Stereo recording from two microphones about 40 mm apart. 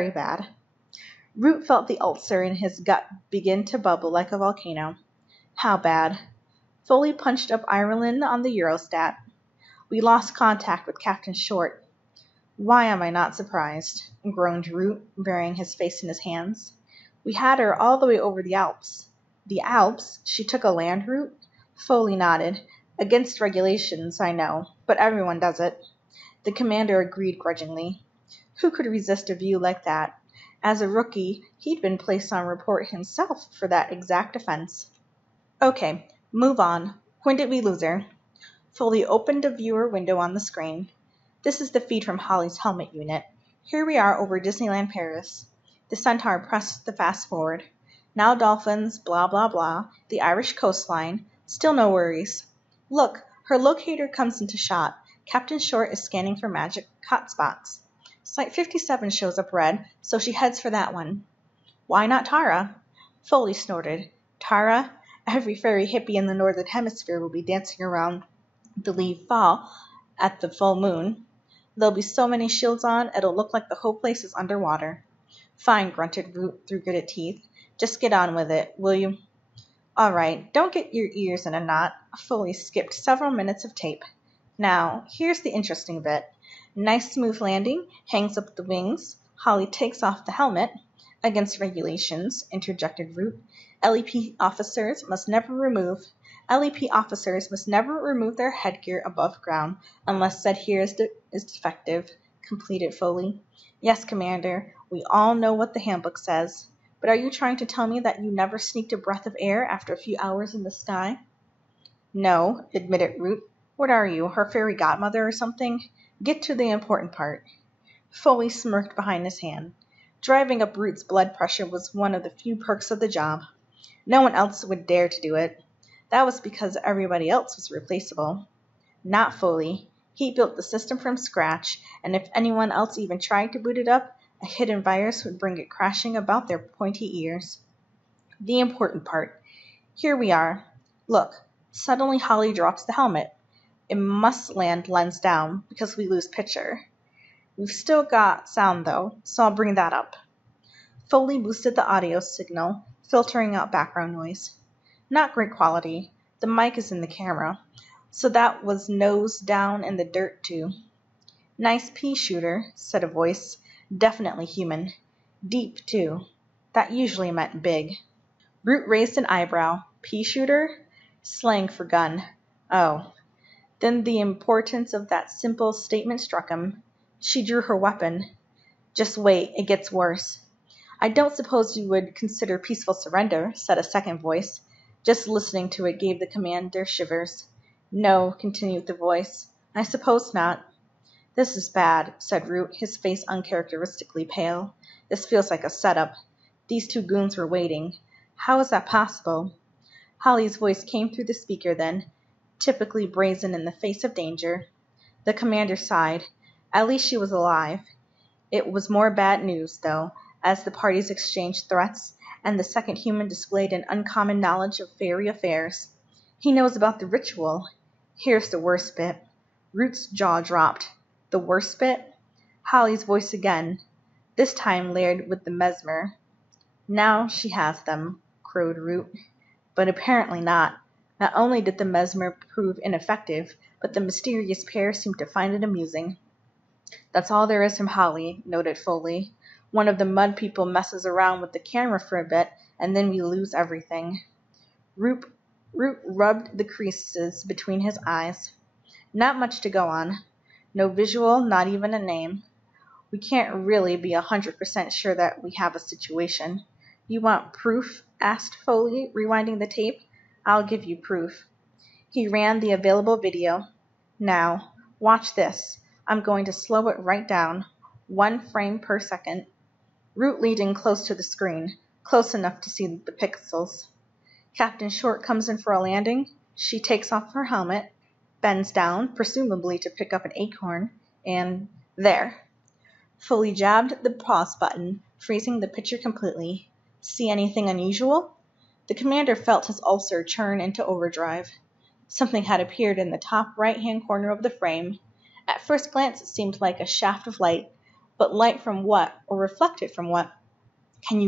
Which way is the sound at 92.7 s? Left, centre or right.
Centre.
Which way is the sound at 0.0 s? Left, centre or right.
Right.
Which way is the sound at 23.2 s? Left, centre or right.
Right.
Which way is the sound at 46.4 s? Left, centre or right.
Centre.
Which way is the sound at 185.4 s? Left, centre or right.
Right.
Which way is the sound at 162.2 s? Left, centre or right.
Centre.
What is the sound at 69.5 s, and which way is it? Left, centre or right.
A woman's voice, right.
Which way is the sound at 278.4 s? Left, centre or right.
Right.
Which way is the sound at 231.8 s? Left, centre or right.
Right.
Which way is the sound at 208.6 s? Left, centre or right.
Right.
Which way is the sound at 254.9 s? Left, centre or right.
Right.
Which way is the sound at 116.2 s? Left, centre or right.
Centre.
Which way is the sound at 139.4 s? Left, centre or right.
Right.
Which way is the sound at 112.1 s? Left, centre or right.
Centre.